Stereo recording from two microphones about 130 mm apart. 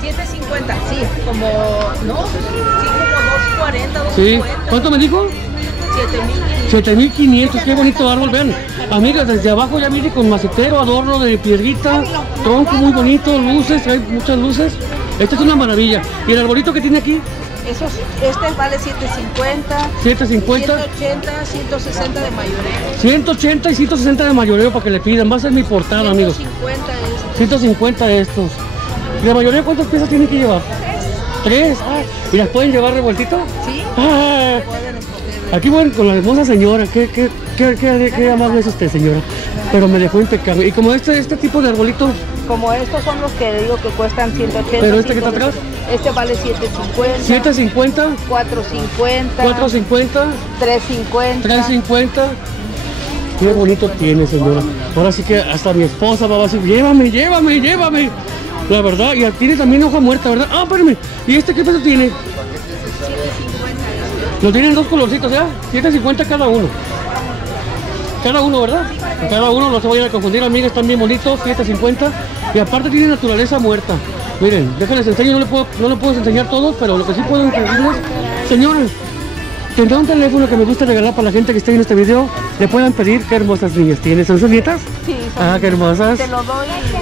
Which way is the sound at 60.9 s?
20° left (ahead or behind).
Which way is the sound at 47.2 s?
35° right (ahead or behind).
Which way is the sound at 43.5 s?
15° left (ahead or behind).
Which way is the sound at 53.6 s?
40° right (ahead or behind).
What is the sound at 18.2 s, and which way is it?
Speech, centre (ahead or behind).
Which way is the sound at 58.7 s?
35° right (ahead or behind).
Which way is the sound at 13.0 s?
35° right (ahead or behind).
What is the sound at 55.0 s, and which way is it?
Speech, 15° left (ahead or behind).